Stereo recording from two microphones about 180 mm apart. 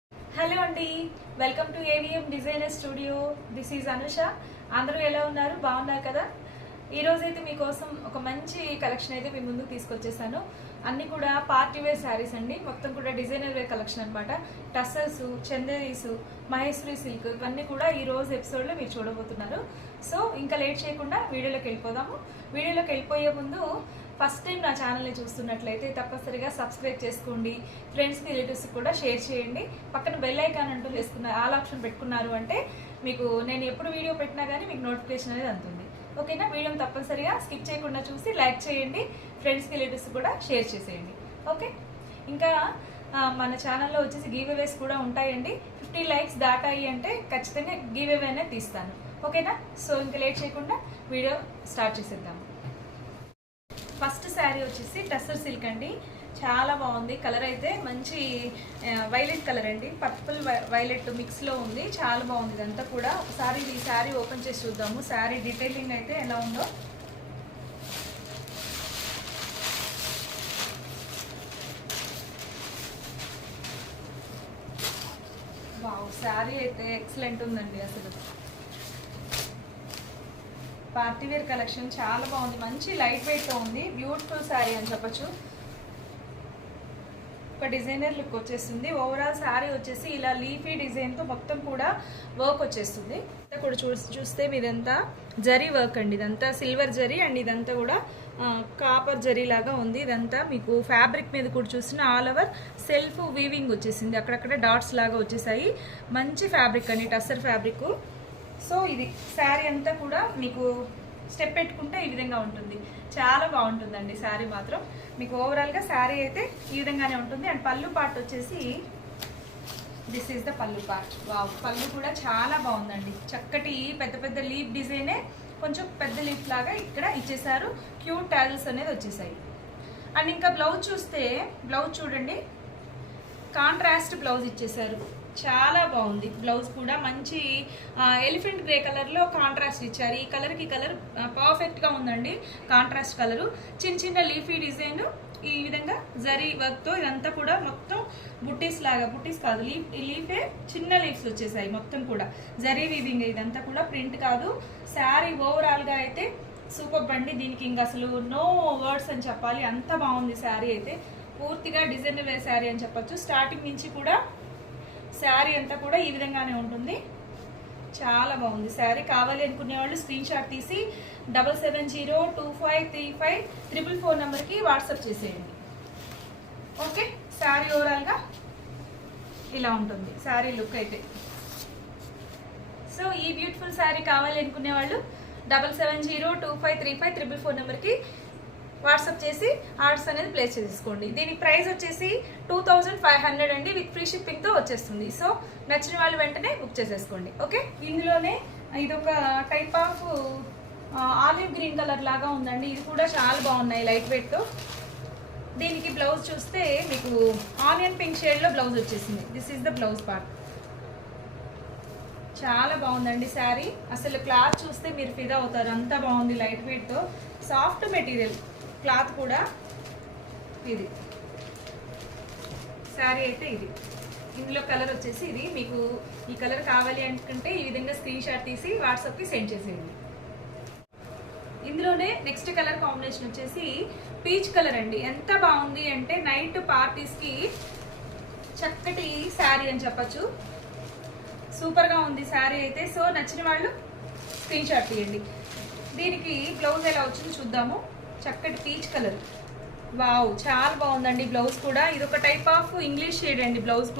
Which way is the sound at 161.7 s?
45° right (ahead or behind).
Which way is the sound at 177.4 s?
20° right (ahead or behind).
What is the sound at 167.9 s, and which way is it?
A woman's voice, 45° right (ahead or behind).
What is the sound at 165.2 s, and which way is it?
A woman's voice, 45° right (ahead or behind).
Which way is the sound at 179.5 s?
15° right (ahead or behind).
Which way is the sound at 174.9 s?
20° right (ahead or behind).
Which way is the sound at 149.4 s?
40° right (ahead or behind).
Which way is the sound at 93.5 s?
55° right (ahead or behind).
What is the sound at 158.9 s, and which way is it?
A woman's voice, 40° right (ahead or behind).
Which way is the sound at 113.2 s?
5° right (ahead or behind).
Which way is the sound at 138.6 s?
50° right (ahead or behind).